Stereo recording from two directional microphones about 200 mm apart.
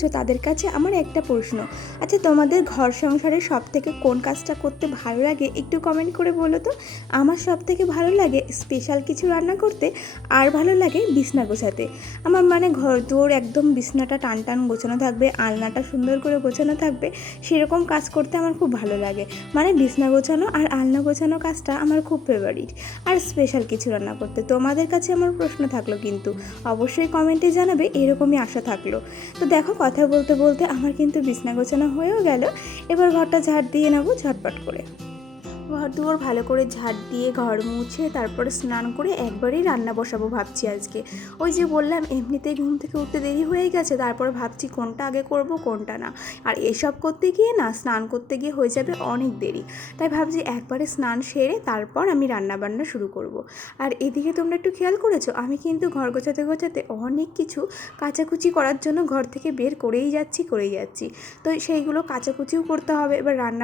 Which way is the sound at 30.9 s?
20° left (ahead or behind).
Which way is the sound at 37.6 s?
Centre (ahead or behind).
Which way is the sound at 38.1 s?
20° left (ahead or behind).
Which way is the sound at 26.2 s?
15° left (ahead or behind).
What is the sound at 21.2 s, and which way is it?
A woman's voice, 10° left (ahead or behind).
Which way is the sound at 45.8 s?
10° left (ahead or behind).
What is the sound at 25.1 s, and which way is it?
Speech, centre (ahead or behind).